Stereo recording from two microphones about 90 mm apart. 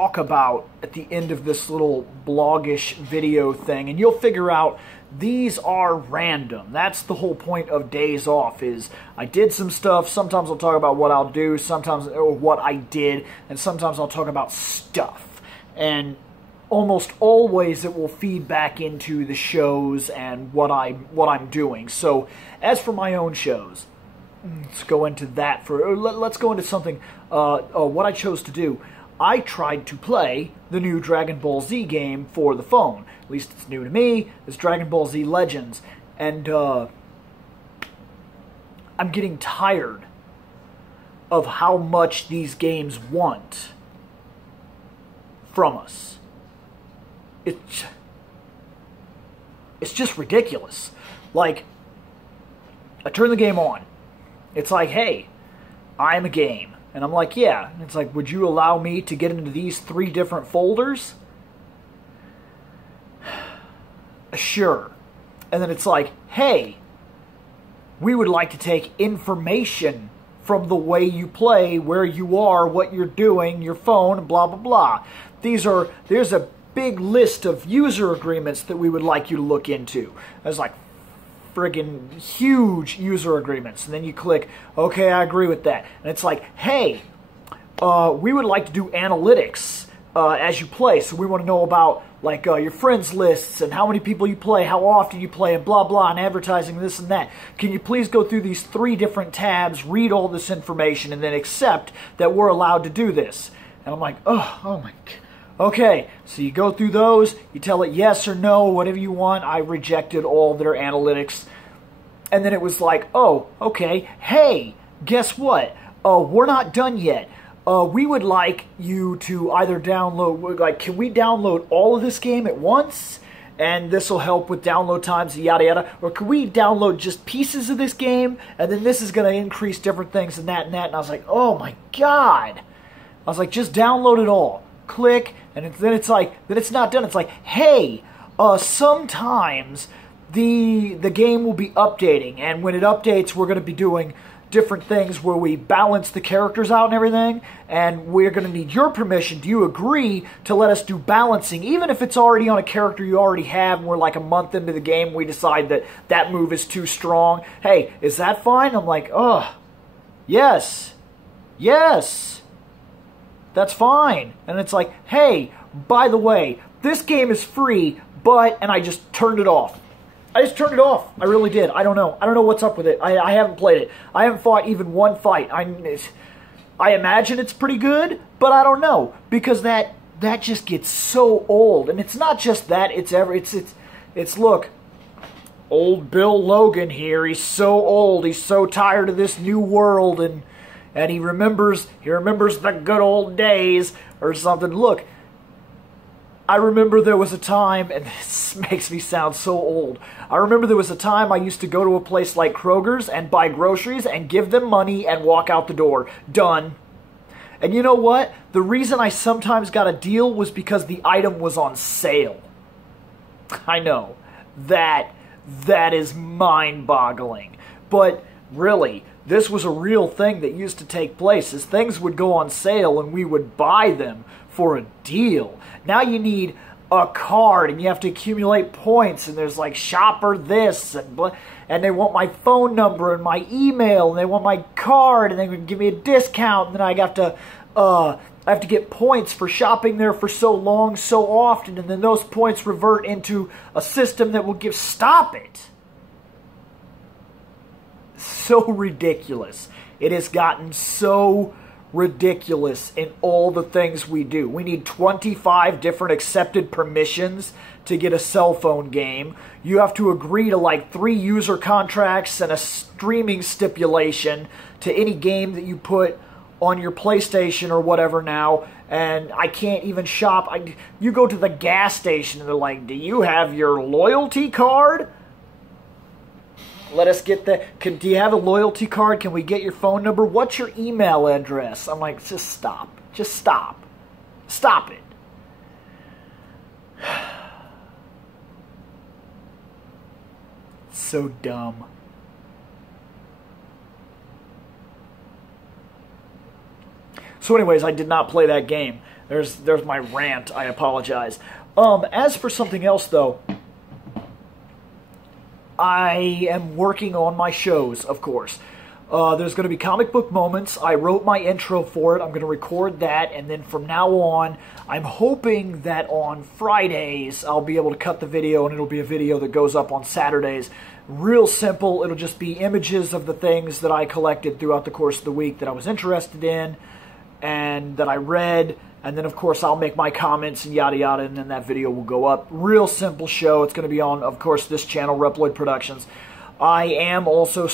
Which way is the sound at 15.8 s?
10° left (ahead or behind).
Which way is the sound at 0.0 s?
20° left (ahead or behind).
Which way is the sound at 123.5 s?
10° left (ahead or behind).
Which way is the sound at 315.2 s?
15° left (ahead or behind).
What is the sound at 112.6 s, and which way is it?
Speech, 15° left (ahead or behind).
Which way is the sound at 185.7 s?
5° left (ahead or behind).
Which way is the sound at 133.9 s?
15° left (ahead or behind).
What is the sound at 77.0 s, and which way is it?
Speech, centre (ahead or behind).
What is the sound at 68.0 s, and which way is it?
Speech, 15° left (ahead or behind).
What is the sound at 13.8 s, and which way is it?
Speech, 15° left (ahead or behind).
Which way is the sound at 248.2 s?
20° left (ahead or behind).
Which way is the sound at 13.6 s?
5° left (ahead or behind).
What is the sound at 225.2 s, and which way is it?
Speech, 15° left (ahead or behind).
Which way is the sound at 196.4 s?
15° left (ahead or behind).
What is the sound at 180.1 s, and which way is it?
Speech, 15° left (ahead or behind).